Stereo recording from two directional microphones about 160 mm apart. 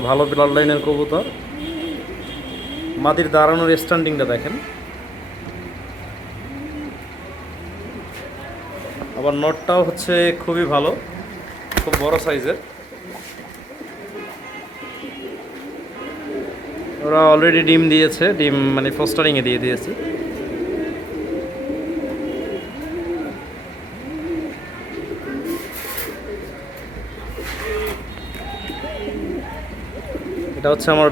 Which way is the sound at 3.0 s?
25° left (ahead or behind).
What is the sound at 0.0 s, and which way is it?
Speech, 25° left (ahead or behind).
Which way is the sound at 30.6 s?
25° left (ahead or behind).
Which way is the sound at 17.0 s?
20° left (ahead or behind).